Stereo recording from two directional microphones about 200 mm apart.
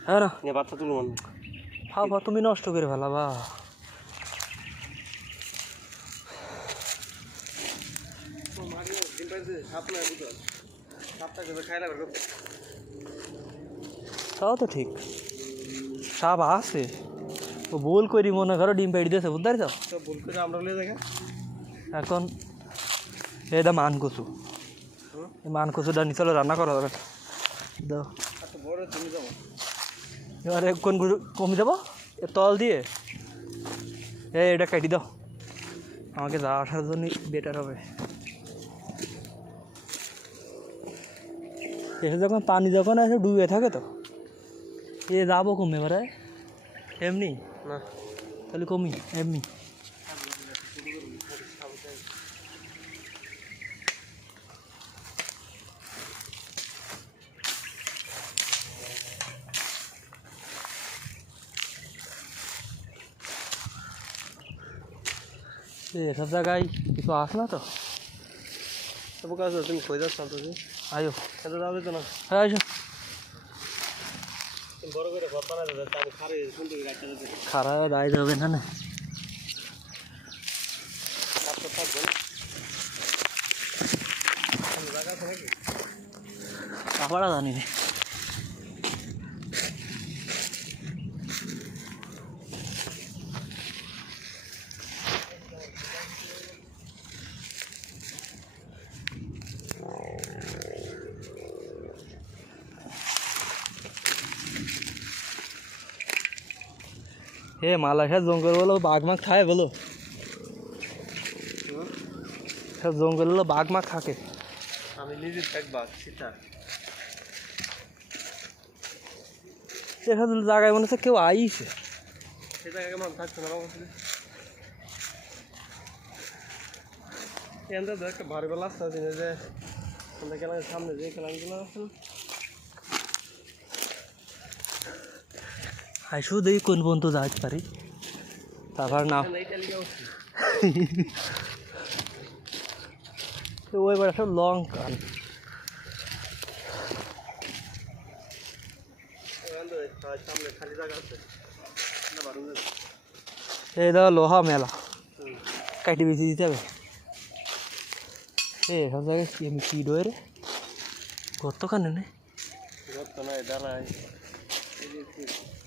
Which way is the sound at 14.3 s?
15° left (ahead or behind).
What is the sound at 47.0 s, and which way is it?
Speech, 10° right (ahead or behind).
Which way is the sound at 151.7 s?
50° right (ahead or behind).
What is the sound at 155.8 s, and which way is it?
Speech, 10° left (ahead or behind).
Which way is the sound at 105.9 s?
50° right (ahead or behind).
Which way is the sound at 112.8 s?
15° left (ahead or behind).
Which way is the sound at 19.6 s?
30° right (ahead or behind).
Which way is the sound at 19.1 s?
Centre (ahead or behind).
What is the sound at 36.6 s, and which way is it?
Speech, 10° right (ahead or behind).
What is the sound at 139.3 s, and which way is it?
Speech, 40° right (ahead or behind).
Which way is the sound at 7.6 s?
35° right (ahead or behind).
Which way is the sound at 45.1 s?
15° left (ahead or behind).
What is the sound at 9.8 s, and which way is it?
Speech, 45° right (ahead or behind).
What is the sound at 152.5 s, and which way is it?
Speech, 35° right (ahead or behind).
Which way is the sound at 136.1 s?
15° left (ahead or behind).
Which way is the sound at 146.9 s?
50° right (ahead or behind).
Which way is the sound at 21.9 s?
5° left (ahead or behind).